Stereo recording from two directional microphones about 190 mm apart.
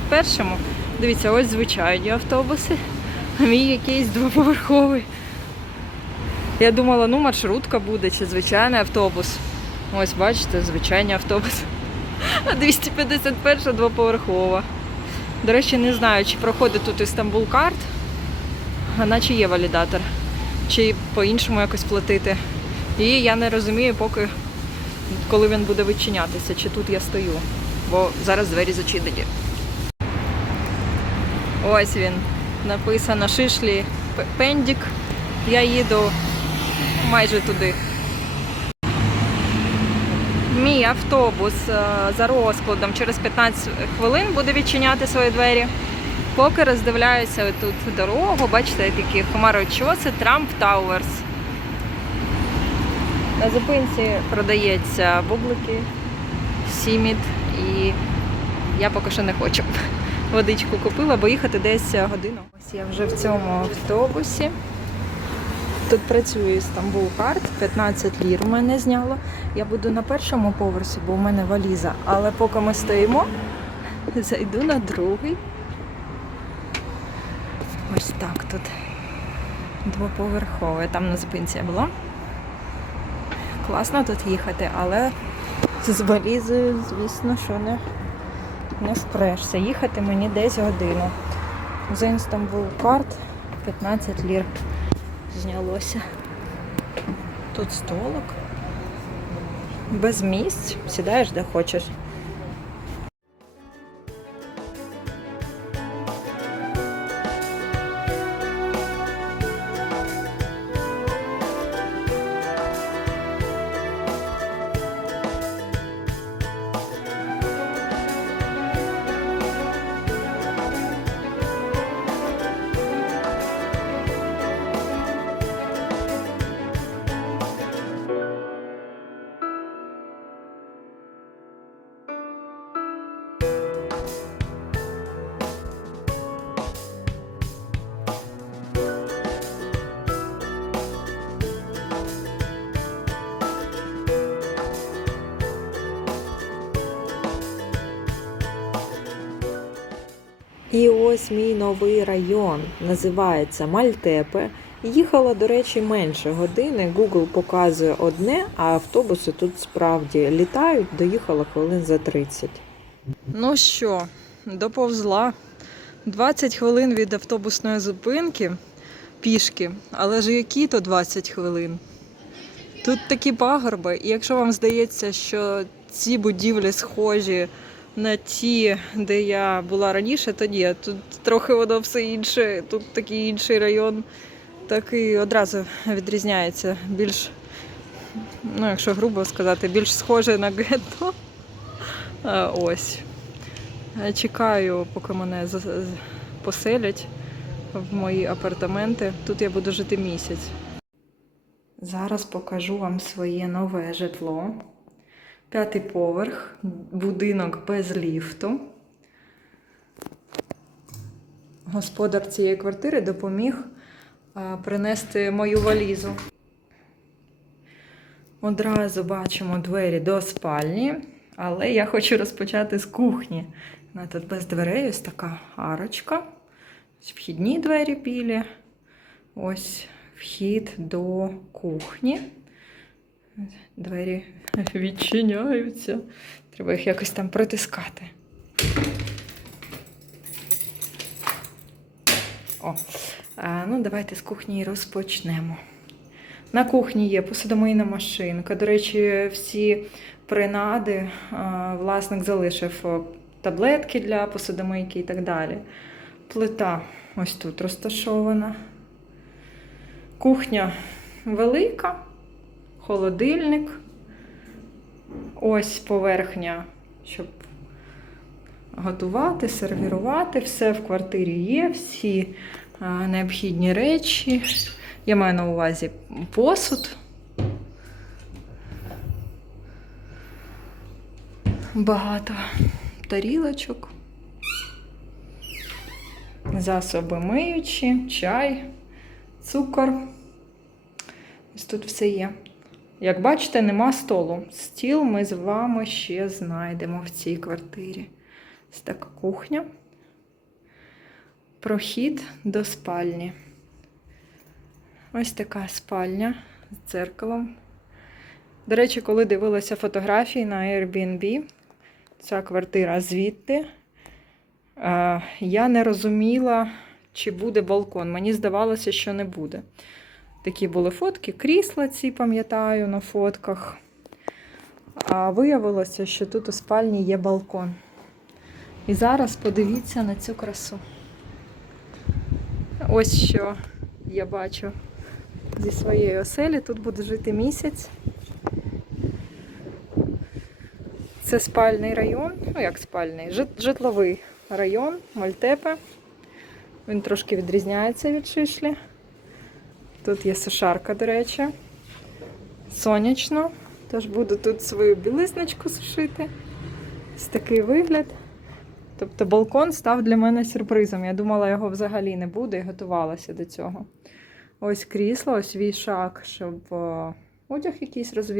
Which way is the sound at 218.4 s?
10° right (ahead or behind).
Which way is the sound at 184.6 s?
15° right (ahead or behind).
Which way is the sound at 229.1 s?
10° right (ahead or behind).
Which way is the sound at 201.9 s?
5° right (ahead or behind).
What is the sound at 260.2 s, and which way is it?
A woman's voice, 10° right (ahead or behind).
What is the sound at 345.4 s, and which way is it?
Speech, 10° right (ahead or behind).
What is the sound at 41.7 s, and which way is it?
Speech, 15° right (ahead or behind).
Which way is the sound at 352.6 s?
Centre (ahead or behind).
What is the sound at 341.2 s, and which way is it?
Speech, 10° right (ahead or behind).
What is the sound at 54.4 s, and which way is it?
Speech, 5° left (ahead or behind).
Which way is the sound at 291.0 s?
Centre (ahead or behind).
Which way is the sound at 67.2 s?
15° right (ahead or behind).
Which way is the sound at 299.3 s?
10° right (ahead or behind).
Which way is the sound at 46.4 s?
Centre (ahead or behind).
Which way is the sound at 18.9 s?
5° right (ahead or behind).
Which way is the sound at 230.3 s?
10° right (ahead or behind).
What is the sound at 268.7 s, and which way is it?
A woman's voice, 5° right (ahead or behind).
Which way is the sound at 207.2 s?
5° right (ahead or behind).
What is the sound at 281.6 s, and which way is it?
Speech, 15° left (ahead or behind).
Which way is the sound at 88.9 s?
20° right (ahead or behind).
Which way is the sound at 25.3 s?
5° right (ahead or behind).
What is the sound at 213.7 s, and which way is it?
A woman's voice, centre (ahead or behind).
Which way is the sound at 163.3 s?
15° right (ahead or behind).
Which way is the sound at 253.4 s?
10° right (ahead or behind).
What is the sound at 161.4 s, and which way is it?
Speech, 20° left (ahead or behind).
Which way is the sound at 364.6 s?
10° right (ahead or behind).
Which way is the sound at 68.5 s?
25° right (ahead or behind).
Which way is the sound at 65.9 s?
20° right (ahead or behind).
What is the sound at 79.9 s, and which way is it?
Speech, 10° right (ahead or behind).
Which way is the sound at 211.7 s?
25° right (ahead or behind).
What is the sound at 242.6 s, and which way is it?
A woman's voice, 5° right (ahead or behind).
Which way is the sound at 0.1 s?
5° right (ahead or behind).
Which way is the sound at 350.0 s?
15° right (ahead or behind).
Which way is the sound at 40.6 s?
Centre (ahead or behind).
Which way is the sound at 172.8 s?
15° right (ahead or behind).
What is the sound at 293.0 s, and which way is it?
A woman's voice, centre (ahead or behind).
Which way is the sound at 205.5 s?
10° right (ahead or behind).